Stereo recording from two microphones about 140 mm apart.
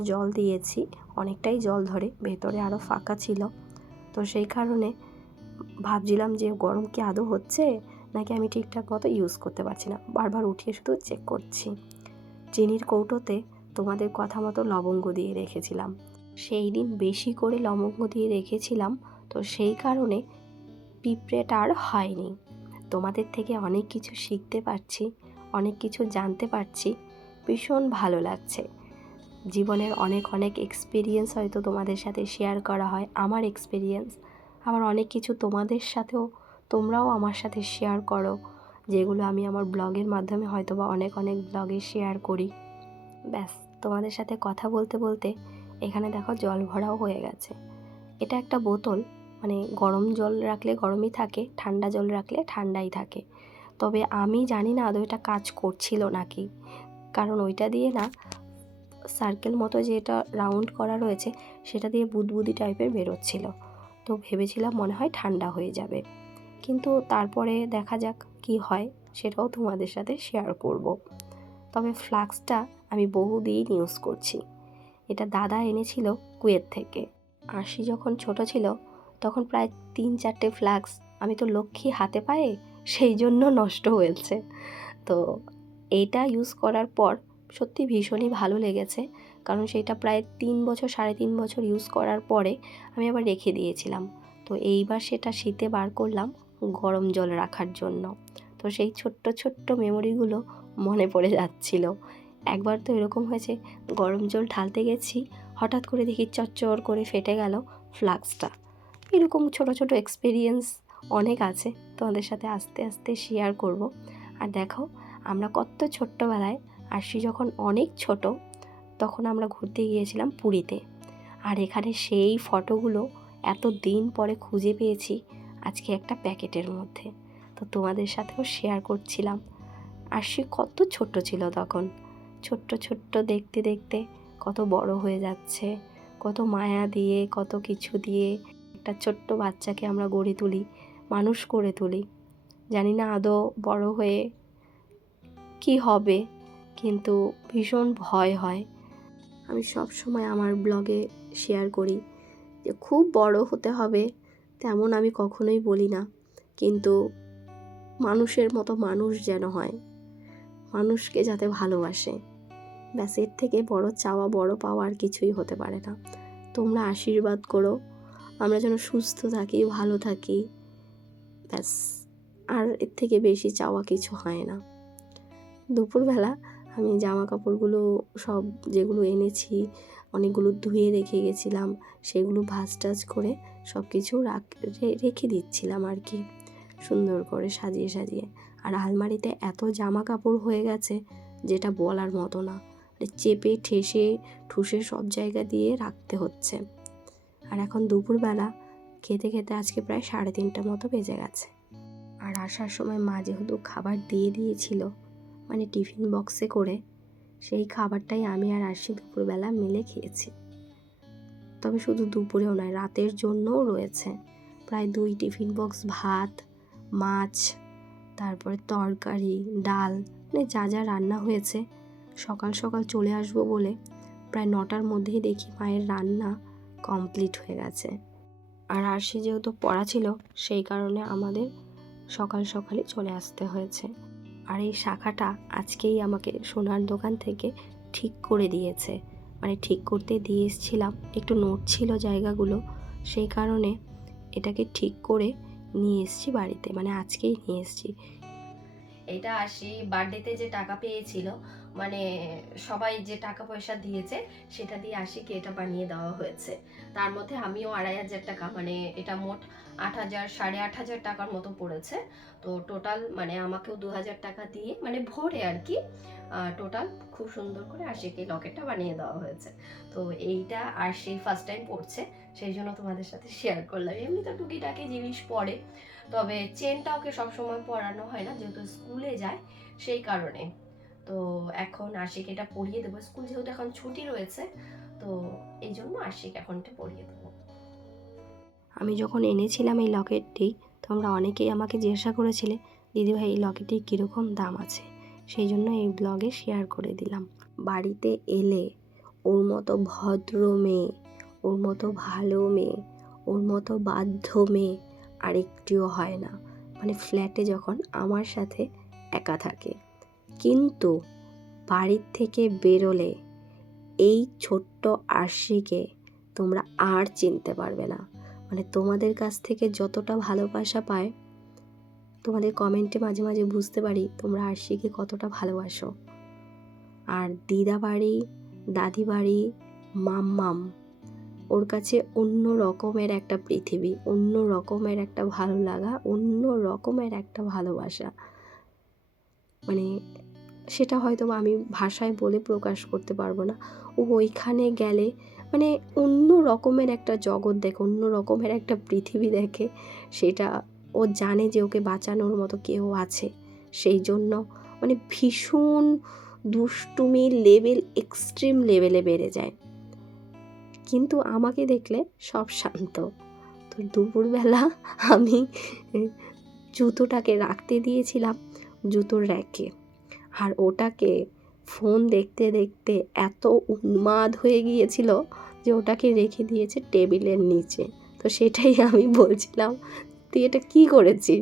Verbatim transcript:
জল দিয়েছি, অনেকটাই জল ধরে, ভেতরে আরও ফাঁকা ছিল। তো সেই কারণে ভাবছিলাম যে গরম কি আদৌ হচ্ছে নাকি আমি ঠিকঠাক মতো ইউজ করতে পারছি না, বারবার উঠিয়ে শুধু চেক করছি। চিনির কৌটোতে তোমাদের কথা মতো লবঙ্গ দিয়ে রেখেছিলাম, সেই দিন বেশি করে লবঙ্গ দিয়ে রেখেছিলাম, তো সেই কারণে পিঁপড়েটা আর হয়নি। তোমাদের থেকে অনেক কিছু শিখতে পারছি, অনেক কিছু জানতে পারছি, ভীষণ ভালো লাগছে। জীবনের অনেক অনেক এক্সপিরিয়েন্স হয়তো তোমাদের সাথে শেয়ার করা হয়, আমার এক্সপিরিয়েন্স, আবার অনেক কিছু তোমাদের সাথেও তোমরাও আমার সাথে শেয়ার করো, যেগুলো আমি আমার ব্লগের মাধ্যমে হয়তো বা অনেক অনেক ব্লগে শেয়ার করি। ব্যাস, তোমাদের সাথে কথা বলতে বলতে এখানে দেখো জল ভরাও হয়ে গেছে। এটা একটা বোতল, মানে গরম জল রাখলে গরমই থাকে, ঠান্ডা জল রাখলে ঠান্ডাই থাকে। তবে আমি জানি না আদৌ এটা কাজ করছিল নাকি, কারণ ওইটা দিয়ে না সার্কেল মতো যেটা রাউন্ড করা রয়েছে সেটা দিয়ে বুদবুদি টাইপের বেরোচ্ছিল। তো ভেবেছিলাম মনে হয় ঠান্ডা হয়ে যাবে, কিন্তু তারপরে দেখা যাক কি হয়, সেটাও তোমাদের সাথে শেয়ার করব। তবে ফ্লাক্সটা আমি বহুদিন ইউজ করছি, এটা দাদা এনেছিল কুয়েত থেকে। আশি যখন ছোট ছিল তখন প্রায় তিন চারটে ফ্লাক্স আমি তো লক্ষ্মী হাতে পায়ে সেই জন্য নষ্ট হয়েছে। তো এইটা ইউজ করার পর সত্যি ভীষণই ভালো লেগেছে, কারণ সেটা প্রায় তিন বছর সাড়ে তিন বছর ইউজ করার পরে আমি আবার রেখে দিয়েছিলাম। তো এইবার সেটা শীতে বার করলাম গরম জল রাখার জন্য। তো সেই ছোট্ট ছোট্ট মেমোরিগুলো মনে পড়ে যাচ্ছিল। একবার তো এরকম হয়েছে, গরম জল ঢালতে গেছি, হঠাৎ করে দেখি চচ্চর করে ফেটে গেল ফ্লাক্সটা। এরকম ছোট ছোট এক্সপিরিয়েন্স অনেক আছে, তোমাদের সাথে আস্তে আস্তে শেয়ার করব। আর দেখো আমরা কত ছোট্টবেলায়, আরশি যখন অনেক ছোট তখন আমরা ঘুরতে গিয়েছিলাম পুরীতে। আর এখানে সেই ফটোগুলো এত দিন পরে খুঁজে পেয়েছি আজকে একটা প্যাকেটের মধ্যে, তো তোমাদের সাথেও শেয়ার করছিলাম। আরশি কত ছোট্ট ছিল তখন, ছোট্ট ছোট্ট দেখতে দেখতে কত বড় হয়ে যাচ্ছে, কত মায়া দিয়ে কত কিছু দিয়ে একটা ছোট্ট বাচ্চাকে আমরা গড়ে তুলি, মানুষ করে তুলি। জানি না আদৌ বড় হয়ে কি হবে, কিন্তু ভীষণ ভয় হয়। আমি সব সময় আমার ব্লগে শেয়ার করি যে খুব বড় হতে হবে তেমন আমি কখনোই বলি না, কিন্তু মানুষের মতো মানুষ যেন হয়, মানুষকে যাতে ভালোবাসে, ব্যাস এর থেকে বড় চাওয়া বড় পাওয়া আর কিছুই হতে পারে না। তোমরা আশীর্বাদ করো আমরা যেন সুস্থ থাকি, ভালো থাকি, ব্যাস আর এর থেকে বেশি চাওয়া কিছু হয় না। দুপুরবেলা আমি জামা কাপড়গুলো সব যেগুলো এনেছি অনেকগুলো ধুয়ে রেখে গেছিলাম, সেগুলো ভাঁজ টাজ করে সব কিছু রেখে দিচ্ছিলাম আর কি, সুন্দর করে সাজিয়ে সাজিয়ে। আর আলমারিতে এত জামা কাপড় হয়ে গেছে যেটা বলার মতো না, চেপে ঠেসে ঠুসে সব জায়গা দিয়ে রাখতে হচ্ছে। আর এখন দুপুরবেলা খেতে খেতে আজকে প্রায় সাড়ে তিনটা মতো বেজে গেছে। আর আসার সময় মা যেহেতু খাবার দিয়ে দিয়েছিল মানে টিফিন বক্সে করে, সেই খাবারটাই আমি আর আরশি দুপুরবেলা মিলে খেয়েছি। তবে শুধু দুপুরেও নয়, রাতের জন্যও রয়েছে প্রায় দুই টিফিন বক্স ভাত, মাছ, তারপরে তরকারি, ডাল, মানে যা যা রান্না হয়েছে। সকাল সকাল চলে আসবো বলে প্রায় নটার মধ্যেই দেখি মায়ের রান্না কমপ্লিট হয়ে গেছে। আর আরশি যেহেতু পড়া ছিল সেই কারণে আমাদের সকাল সকালে চলে আসতে হয়েছে। আর এই শাখাটা আজকেই আমাকে সোনার দোকান থেকে ঠিক করে দিয়েছে, মানে ঠিক করতে দিয়ে এসেছিলাম, একটু নোট ছিল জায়গাগুলো, সেই কারণে এটাকে ঠিক করে নিয়ে এসেছি বাড়িতে, মানে আজকেই নিয়ে এসেছি। এটা আরশি বার্থডেতে যে টাকা পেয়েছিল, মানে সবাই যে টাকা পয়সা দিয়েছে সেটা দিয়ে আরশিকে এটা বানিয়ে দেওয়া হয়েছে। তার মধ্যে আমিও আড়াই হাজার টাকা, মানে এটা মোট আট হাজার সাড়ে আট হাজার টাকার মতো পড়েছে। তো টোটাল মানে আমাকেও দু হাজার টাকা দিয়ে মানে ভরে আর কি টোটাল খুব সুন্দর করে আরশিকে লকেটটা বানিয়ে দেওয়া হয়েছে। তো এইটা আরশি ফার্স্ট টাইম পড়ছে, সেই জন্য তোমাদের সাথে শেয়ার করলাম। এমনি তো টুকিটাকি জিনিস পড়ে, তবে চেনটা ওকে সবসময় পরানো হয় না যেহেতু স্কুলে যায় সেই কারণে। তো এখন আরশিকে এটা পরিয়ে দেবো, স্কুল যেহেতু এখন ছুটি রয়েছে, তো এই জন্য আরশিকে এখন এটা পরিয়ে দেবো। আমি যখন এনেছিলাম এই লকেটটি, তোমরা অনেকেই আমাকে জিজ্ঞাসা করেছিলে দিদিভাই এই লকেটটির কীরকম দাম আছে, সেই জন্য এই ব্লগে শেয়ার করে দিলাম। বাড়িতে এলে ওর মতো ভদ্র মেয়ে, ওর মতো ভালো মেয়ে, ওর মতো বাধ্য মেয়ে আরেকটিও হয় না, মানে ফ্ল্যাটে যখন আমার সাথে একা থাকে। কিন্তু বাড়ির থেকে বেরোলে এই ছোট্ট আরশিকে তোমরা আর চিনতে পারবে না। মানে তোমাদের কাছ থেকে যতটা ভালোবাসা পায়, তোমাদের কমেন্টে মাঝে মাঝে বুঝতে পারি তোমরা আরশিকে কতটা ভালোবাসো। আর দিদা বাড়ি, দাদি বাড়ি, মাম্মাম ওর কাছে অন্য রকমের একটা পৃথিবী, অন্য রকমের একটা ভালো লাগা, অন্য রকমের একটা ভালোবাসা। মানে সেটা হয়তো আমি ভাষায় বলে প্রকাশ করতে পারবো না। ও ওইখানে গেলে মানে অন্য রকমের একটা জগৎ দেখে, অন্য রকমের একটা পৃথিবী দেখে। সেটা ও জানে যে ওকে বাঁচানোর মতো কেউ আছে, সেই জন্য মানে ভীষণ দুষ্টুমির লেভেল এক্সট্রিম লেভেলে বেড়ে যায়। কিন্তু আমাকে দেখলে সব শান্ত। তো দুপুরবেলা আমি জুতোটাকে রাখতে দিয়েছিলাম জুতোর র্যাকে, আর ওটাকে ফোন দেখতে দেখতে এত উন্মাদ হয়ে গিয়েছিল যে ওটাকে রেখে দিয়েছে টেবিলের নিচে। তো সেটাই আমি বলছিলাম তুই এটা কী করেছিস।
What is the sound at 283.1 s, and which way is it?
A woman's voice, centre (ahead or behind).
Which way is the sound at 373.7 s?
5° left (ahead or behind).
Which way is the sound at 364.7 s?
25° left (ahead or behind).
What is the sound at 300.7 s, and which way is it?
Speech, 15° right (ahead or behind).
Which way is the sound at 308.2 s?
5° right (ahead or behind).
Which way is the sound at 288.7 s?
5° right (ahead or behind).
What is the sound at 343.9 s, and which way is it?
Speech, centre (ahead or behind).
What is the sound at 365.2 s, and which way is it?
Speech, centre (ahead or behind).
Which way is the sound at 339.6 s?
Centre (ahead or behind).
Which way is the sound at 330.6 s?
Centre (ahead or behind).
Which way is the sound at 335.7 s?
25° left (ahead or behind).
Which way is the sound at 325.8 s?
10° left (ahead or behind).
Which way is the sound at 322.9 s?
35° left (ahead or behind).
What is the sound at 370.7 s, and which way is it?
Speech, 5° right (ahead or behind).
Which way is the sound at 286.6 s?
Centre (ahead or behind).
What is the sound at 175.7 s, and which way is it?
Speech, 10° right (ahead or behind).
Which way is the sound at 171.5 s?
10° right (ahead or behind).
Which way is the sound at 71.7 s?
5° left (ahead or behind).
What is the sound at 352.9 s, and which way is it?
Speech, 5° right (ahead or behind).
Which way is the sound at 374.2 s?
5° right (ahead or behind).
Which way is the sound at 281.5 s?
Centre (ahead or behind).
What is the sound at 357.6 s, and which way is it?
Speech, centre (ahead or behind).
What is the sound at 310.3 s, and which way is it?
Speech, 10° right (ahead or behind).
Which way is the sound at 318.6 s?
5° right (ahead or behind).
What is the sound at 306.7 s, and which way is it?
Speech, 5° right (ahead or behind).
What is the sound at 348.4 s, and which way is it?
Speech, 5° right (ahead or behind).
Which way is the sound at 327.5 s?
5° right (ahead or behind).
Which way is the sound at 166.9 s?
10° right (ahead or behind).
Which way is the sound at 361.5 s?
5° right (ahead or behind).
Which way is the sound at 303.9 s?
10° right (ahead or behind).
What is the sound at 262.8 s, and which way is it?
A woman's voice, centre (ahead or behind).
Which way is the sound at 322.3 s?
25° left (ahead or behind).